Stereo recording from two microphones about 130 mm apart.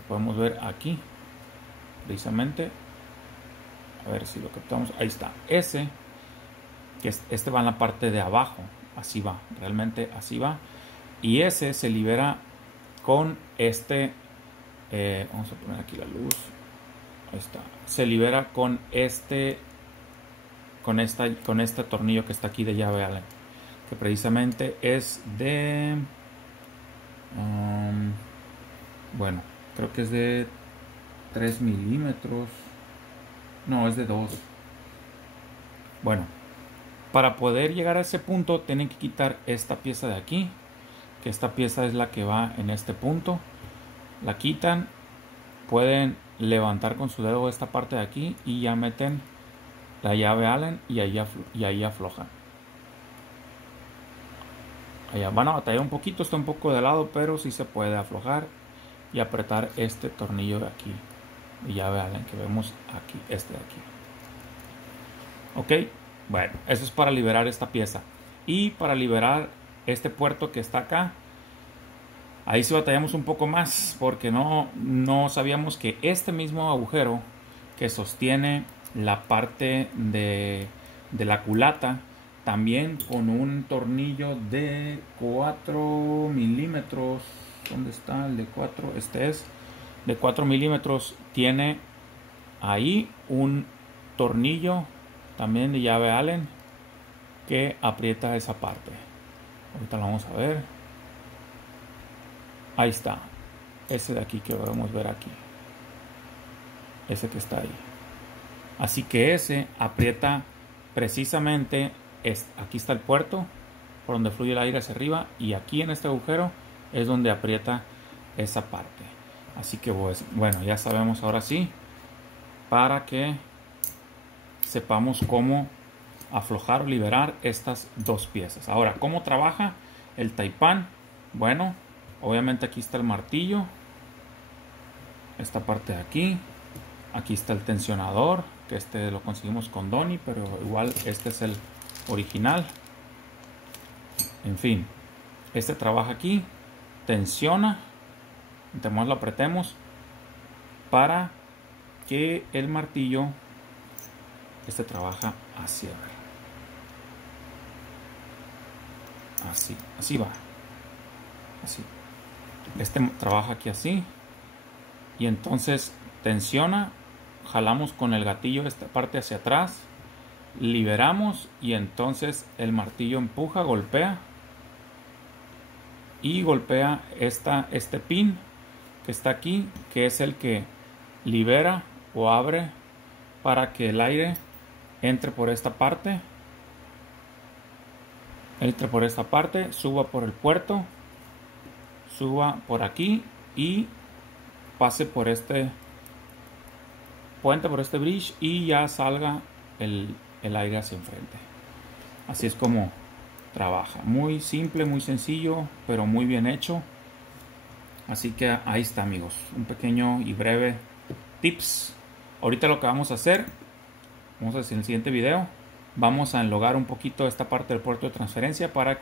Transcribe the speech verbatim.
Podemos ver aquí, precisamente, a ver si lo captamos, ahí está, ese, que este va en la parte de abajo, así va, realmente así va, y ese se libera con este, eh, vamos a poner aquí la luz, ahí está, se libera con este, con esta, con este tornillo que está aquí de llave Allen, que precisamente es de, um, bueno, creo que es de tres milímetros, no, es de dos. Bueno, para poder llegar a ese punto tienen que quitar esta pieza de aquí, que esta pieza es la que va en este punto. La quitan, pueden levantar con su dedo esta parte de aquí y ya meten la llave Allen y ahí, aflo y ahí aflojan. Allá van a batallar un poquito, está un poco de lado, pero sí se puede aflojar y apretar este tornillo de aquí de llave Allen que vemos aquí, este de aquí. Ok, bueno, eso es para liberar esta pieza. Y para liberar este puerto que está acá, ahí sí batallamos un poco más, porque no, no sabíamos que este mismo agujero que sostiene la parte de, de la culata, también con un tornillo de cuatro milímetros, ¿dónde está el de cuatro? Este es de cuatro milímetros, tiene ahí un tornillo también de llave Allen que aprieta esa parte. Ahorita lo vamos a ver. Ahí está, ese de aquí que podemos ver aquí, ese que está ahí. Así que ese aprieta precisamente, es, aquí está el puerto por donde fluye el aire hacia arriba, y aquí en este agujero es donde aprieta esa parte. Así que pues, bueno, ya sabemos ahora sí, para que sepamos cómo aflojar o liberar estas dos piezas. Ahora, ¿cómo trabaja el Taipan? Bueno, obviamente aquí está el martillo, esta parte de aquí, aquí está el tensionador, que este lo conseguimos con Donny, pero igual este es el original. En fin, este trabaja aquí, tensiona, entre más lo apretemos, para que el martillo, este trabaja hacia así, así va, así. Este trabaja aquí así, y entonces tensiona, jalamos con el gatillo esta parte hacia atrás, liberamos, y entonces el martillo empuja, golpea y golpea esta, este pin que está aquí, que es el que libera o abre para que el aire entre por esta parte, entre por esta parte, suba por el puerto, suba por aquí y pase por este puente, por este bridge, y ya salga el, el aire hacia enfrente. Así es como trabaja. Muy simple, muy sencillo, pero muy bien hecho. Así que ahí está, amigos, un pequeño y breve tips. Ahorita lo que vamos a hacer, vamos a hacer en el siguiente video, vamos a enlogar un poquito esta parte del puerto de transferencia para que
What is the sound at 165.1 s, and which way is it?
Speech, 55° right (ahead or behind).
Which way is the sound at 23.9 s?
70° right (ahead or behind).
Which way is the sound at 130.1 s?
65° right (ahead or behind).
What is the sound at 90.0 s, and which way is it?
Speech, 55° right (ahead or behind).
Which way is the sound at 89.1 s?
90° right.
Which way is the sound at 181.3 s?
55° right (ahead or behind).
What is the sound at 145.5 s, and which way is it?
Speech, 55° right (ahead or behind).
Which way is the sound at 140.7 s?
65° right (ahead or behind).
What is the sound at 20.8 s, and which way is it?
Speech, 65° right (ahead or behind).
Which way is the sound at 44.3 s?
55° right (ahead or behind).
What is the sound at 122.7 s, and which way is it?
Speech, 55° right (ahead or behind).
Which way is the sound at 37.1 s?
60° right (ahead or behind).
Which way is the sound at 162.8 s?
65° right (ahead or behind).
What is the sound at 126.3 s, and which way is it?
Speech, 70° right (ahead or behind).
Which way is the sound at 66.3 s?
60° right (ahead or behind).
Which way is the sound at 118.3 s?
60° right (ahead or behind).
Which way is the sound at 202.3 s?
90° right.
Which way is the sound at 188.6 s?
55° right (ahead or behind).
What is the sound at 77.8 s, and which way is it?
Speech, 90° right.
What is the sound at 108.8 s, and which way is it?
Speech, 70° right (ahead or behind).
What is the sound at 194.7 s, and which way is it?
Speech, 80° right.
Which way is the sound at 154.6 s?
65° right (ahead or behind).